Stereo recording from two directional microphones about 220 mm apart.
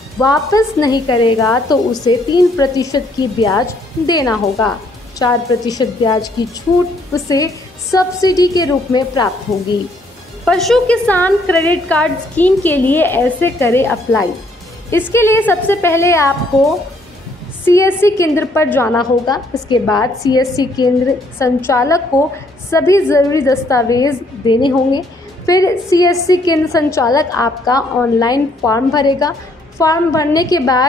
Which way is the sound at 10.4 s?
Centre (ahead or behind).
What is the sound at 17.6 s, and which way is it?
A woman's voice, 10° left (ahead or behind).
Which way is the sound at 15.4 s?
10° left (ahead or behind).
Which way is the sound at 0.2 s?
15° left (ahead or behind).